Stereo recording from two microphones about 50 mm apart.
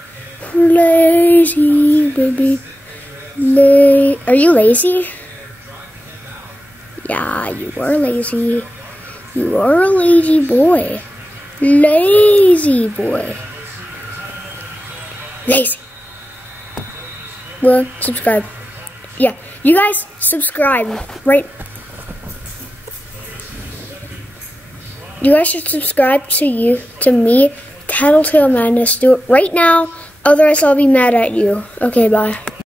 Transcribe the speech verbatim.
Lazy, baby. La are you lazy? Yeah, you are lazy. You are a lazy boy. Lazy boy. Lazy. Well, subscribe. Yeah, you guys subscribe, right? You guys should subscribe to you, to me, Tattletale Madness. Do it right now, otherwise I'll be mad at you. Okay, bye.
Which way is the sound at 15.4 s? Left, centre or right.
Left.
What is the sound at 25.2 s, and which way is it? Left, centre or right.
A child's voice, left.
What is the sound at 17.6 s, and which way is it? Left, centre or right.
Speech, left.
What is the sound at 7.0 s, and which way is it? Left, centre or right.
A child's voice, left.